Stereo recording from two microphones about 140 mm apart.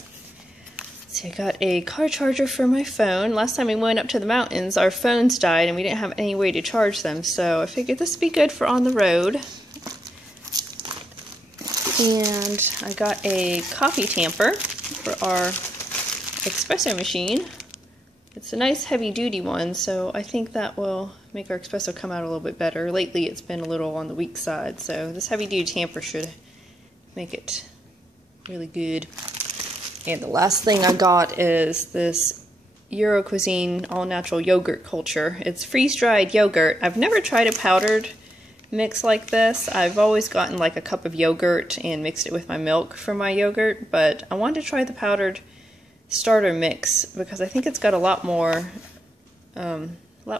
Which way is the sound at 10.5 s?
30° right (ahead or behind).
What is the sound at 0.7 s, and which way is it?
Speech, centre (ahead or behind).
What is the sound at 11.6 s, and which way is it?
Speech, 25° right (ahead or behind).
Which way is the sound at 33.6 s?
5° right (ahead or behind).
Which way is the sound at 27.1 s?
Centre (ahead or behind).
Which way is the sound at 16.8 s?
Centre (ahead or behind).